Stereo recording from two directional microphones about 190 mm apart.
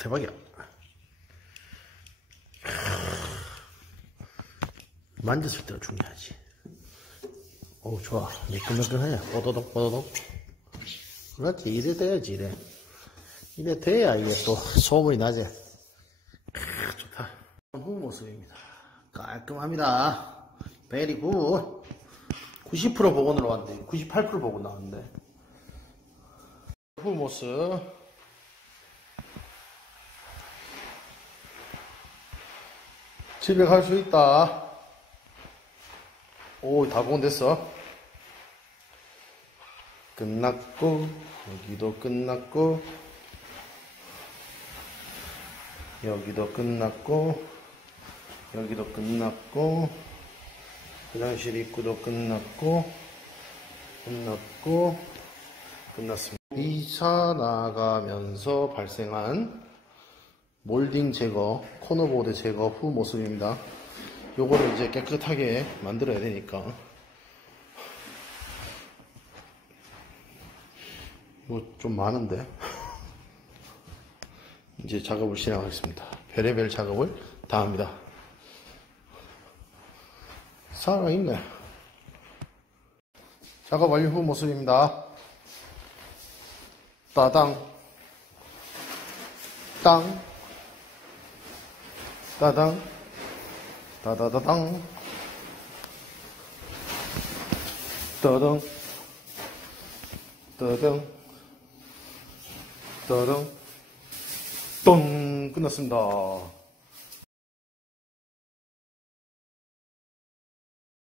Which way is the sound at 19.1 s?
Centre (ahead or behind).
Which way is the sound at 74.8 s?
Centre (ahead or behind).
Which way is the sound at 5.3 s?
5° left (ahead or behind).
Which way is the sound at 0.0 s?
Centre (ahead or behind).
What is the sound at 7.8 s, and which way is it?
Speech, centre (ahead or behind).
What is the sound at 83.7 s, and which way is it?
A man's voice, 10° left (ahead or behind).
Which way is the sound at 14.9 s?
30° left (ahead or behind).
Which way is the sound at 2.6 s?
Centre (ahead or behind).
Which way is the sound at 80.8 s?
15° left (ahead or behind).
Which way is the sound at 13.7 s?
10° left (ahead or behind).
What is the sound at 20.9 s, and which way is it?
Speech, 5° left (ahead or behind).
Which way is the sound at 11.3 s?
15° left (ahead or behind).